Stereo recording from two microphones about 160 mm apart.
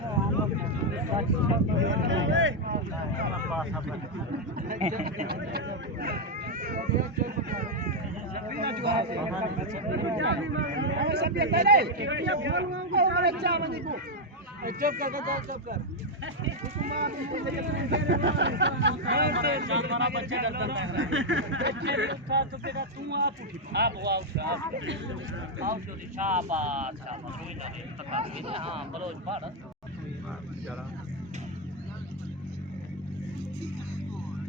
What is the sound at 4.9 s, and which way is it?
Speech, 60° right (ahead or behind).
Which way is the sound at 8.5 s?
90° right.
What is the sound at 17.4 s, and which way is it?
Speech, 90° right.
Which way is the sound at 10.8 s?
90° right.